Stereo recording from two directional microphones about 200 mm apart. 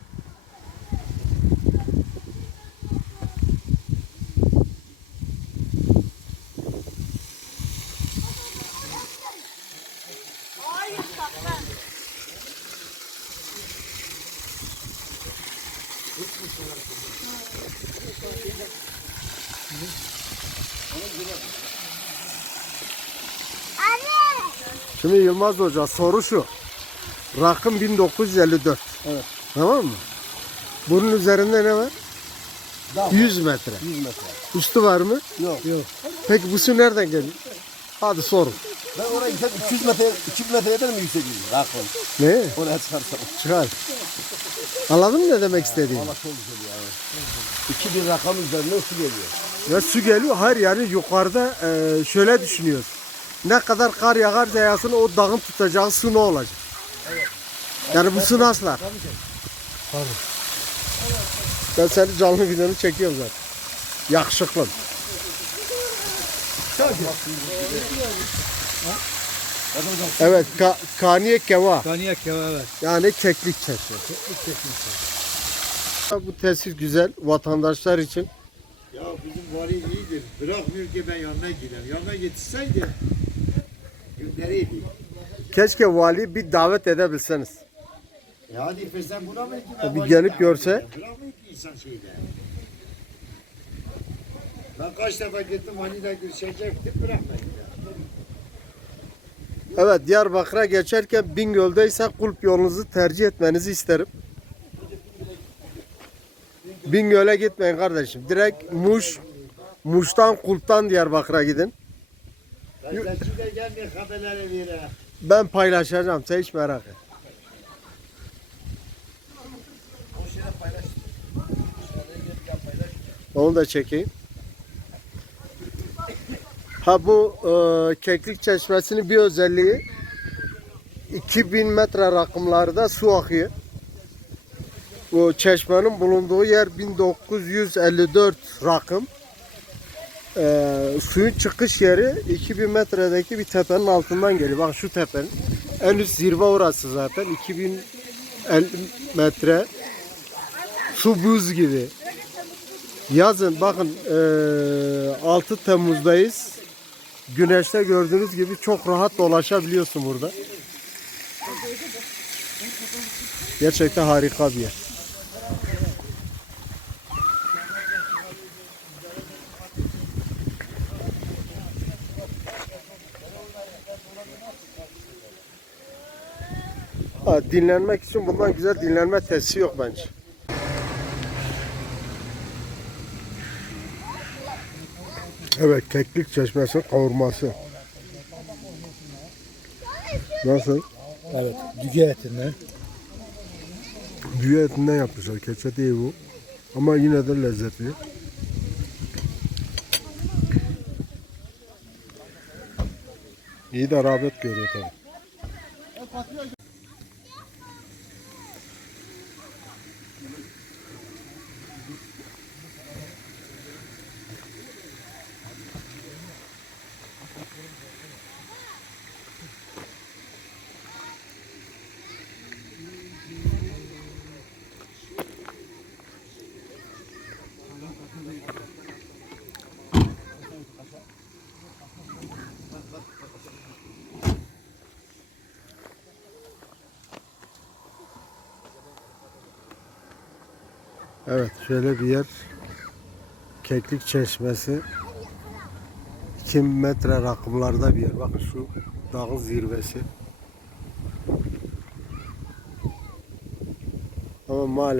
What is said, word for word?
Şimdi Yılmaz Hoca, soru şu. Rakım bin dokuz yüz elli dört. Evet. Tamam mı? Bunun üzerinde ne var? Dağ yüz metre. yüz metre. Üstü var mı? Yok. Yok. Peki bu su nereden geliyor? Hadi sorun. Ben oraya iki yüz metre, iki yüz metre eder mi yüksekliği? Rakım. Ne? Oraya çıkarsam. Çıkar. Anladın mı ne demek istediğini? Valla çok güzel ya. İki bin rakam üzerine su geliyor. Ya su geliyor. Hayır yani yukarıda e, şöyle düşünüyoruz. Ne kadar kar yağarsa yağsın o dağın tutacağı su ne olacak? Evet. Yani bu su nasıl? Pardon. Ben seni canlı videonu çekiyorum zaten. Yakışıklı. Evet, ka Kaniye Keva. Kaniye Keva, evet. Yani keklik çeşme. Keklik çeşme. Bu tesis güzel vatandaşlar için. Ya bizim vali iyidir. Bırakmıyor ki ben yanına gideyim. Yanına getirseydi gönderiydi. Keşke vali bir davet edebilseniz. E hadi sen buna mı ki? Bir gelip görse. Bırakmıyor ki insan şeyde. Ben kaç defa gittim valiyle görüşecektim, bırakmadım. Evet, Diyarbakır'a geçerken Bingöl'deyse Kulp yolunuzu tercih etmenizi isterim. Bingöl'e gitmeyin kardeşim. Direkt Muş, Muş'tan Kulp'tan Diyarbakır'a gidin. Ben paylaşacağım, sen hiç merak et. Onu da çekeyim. Ha bu e, Keklik Çeşmesi'nin bir özelliği iki bin metre rakımlarda su akıyor. Bu çeşmenin bulunduğu yer bin dokuz yüz elli dört rakım. E, suyun çıkış yeri iki bin metredeki bir tepenin altından geliyor. Bak şu tepenin en üst zirve orası zaten. iki bin elli metre su buz gibi. Yazın bakın e, altı Temmuz'dayız. Güneşte gördüğünüz gibi çok rahat dolaşabiliyorsun burada. Gerçekten harika bir yer. Ha, dinlenmek için bundan güzel dinlenme tesisi yok bence. Evet, Keklik Çeşmesi kavurması. Nasıl? Evet, düğü etinden. Düğü etinden yapmışlar, keçe değil bu. Ama yine de lezzetli. İyi de rağbet görüyor tabii. Evet, şöyle bir yer. Keklik Çeşmesi. iki bin metre rakımlarda bir yer. Bakın şu dağın zirvesi. Ama maalesef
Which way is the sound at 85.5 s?
15° left (ahead or behind).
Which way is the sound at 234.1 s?
15° left (ahead or behind).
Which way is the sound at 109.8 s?
10° left (ahead or behind).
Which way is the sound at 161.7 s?
55° left (ahead or behind).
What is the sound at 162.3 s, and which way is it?
Speech, 55° left (ahead or behind).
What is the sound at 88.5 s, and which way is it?
Speech, 35° left (ahead or behind).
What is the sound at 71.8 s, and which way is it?
Speech, 50° right (ahead or behind).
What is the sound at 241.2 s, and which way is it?
Speech, 5° left (ahead or behind).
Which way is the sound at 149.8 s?
50° left (ahead or behind).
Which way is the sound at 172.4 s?
15° left (ahead or behind).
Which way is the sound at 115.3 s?
Centre (ahead or behind).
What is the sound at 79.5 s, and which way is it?
Speech, 50° left (ahead or behind).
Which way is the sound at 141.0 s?
15° left (ahead or behind).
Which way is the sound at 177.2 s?
5° left (ahead or behind).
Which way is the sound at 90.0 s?
10° left (ahead or behind).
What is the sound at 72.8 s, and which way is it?
Speech, centre (ahead or behind).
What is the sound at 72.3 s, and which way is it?
Speech, 40° right (ahead or behind).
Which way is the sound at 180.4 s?
15° right (ahead or behind).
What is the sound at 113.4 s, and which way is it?
Speech, 50° right (ahead or behind).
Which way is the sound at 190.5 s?
15° left (ahead or behind).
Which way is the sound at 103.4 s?
Centre (ahead or behind).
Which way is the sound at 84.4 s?
60° left (ahead or behind).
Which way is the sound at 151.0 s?
5° left (ahead or behind).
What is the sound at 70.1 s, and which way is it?
Speech, centre (ahead or behind).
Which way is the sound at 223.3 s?
55° left (ahead or behind).